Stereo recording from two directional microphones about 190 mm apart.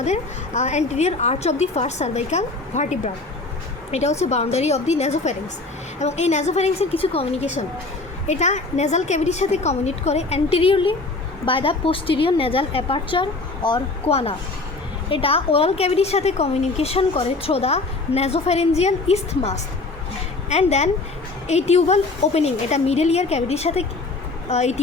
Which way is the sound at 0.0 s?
35° left (ahead or behind).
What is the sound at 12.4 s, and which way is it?
A woman's voice, 30° left (ahead or behind).